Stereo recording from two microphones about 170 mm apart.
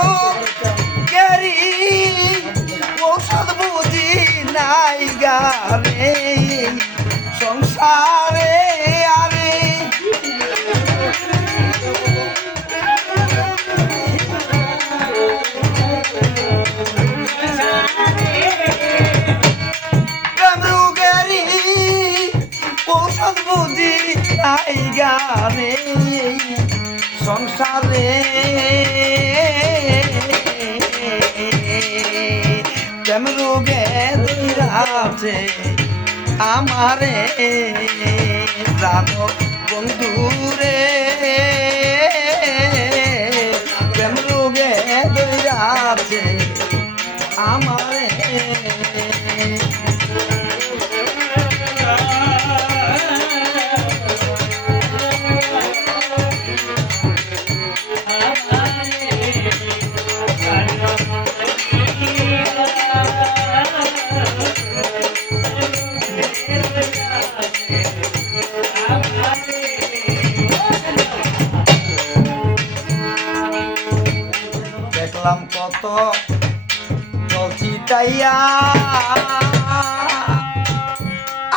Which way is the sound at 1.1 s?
15° left (ahead or behind).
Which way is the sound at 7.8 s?
15° left (ahead or behind).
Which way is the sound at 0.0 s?
25° left (ahead or behind).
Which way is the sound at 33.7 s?
15° left (ahead or behind).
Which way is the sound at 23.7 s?
15° left (ahead or behind).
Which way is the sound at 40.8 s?
5° right (ahead or behind).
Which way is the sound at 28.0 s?
15° left (ahead or behind).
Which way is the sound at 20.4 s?
15° left (ahead or behind).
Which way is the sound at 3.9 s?
15° left (ahead or behind).